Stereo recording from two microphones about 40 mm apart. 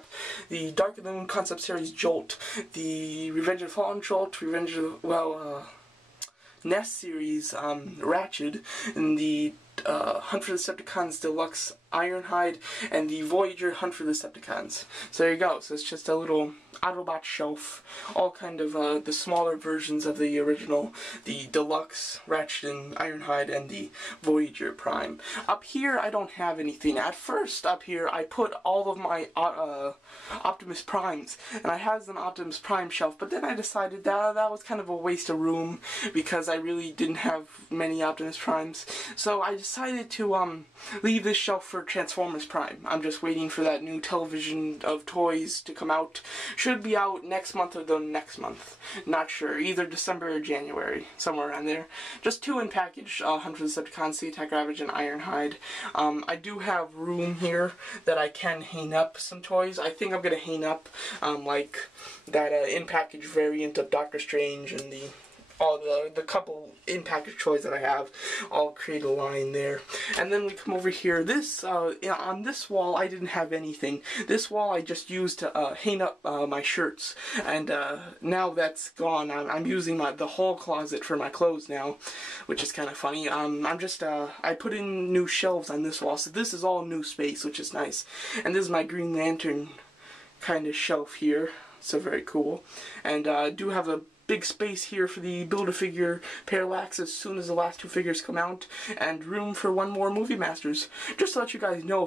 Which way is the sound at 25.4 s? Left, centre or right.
Left.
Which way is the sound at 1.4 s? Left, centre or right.
Left.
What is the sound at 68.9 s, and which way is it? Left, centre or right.
Speech, left.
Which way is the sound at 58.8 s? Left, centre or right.
Left.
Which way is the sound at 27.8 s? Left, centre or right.
Centre.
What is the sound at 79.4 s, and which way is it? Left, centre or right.
Speech, centre.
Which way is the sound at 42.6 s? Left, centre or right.
Centre.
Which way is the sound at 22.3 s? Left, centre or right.
Centre.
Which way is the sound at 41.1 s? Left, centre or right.
Left.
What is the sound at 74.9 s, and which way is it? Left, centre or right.
Speech, left.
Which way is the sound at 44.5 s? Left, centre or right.
Centre.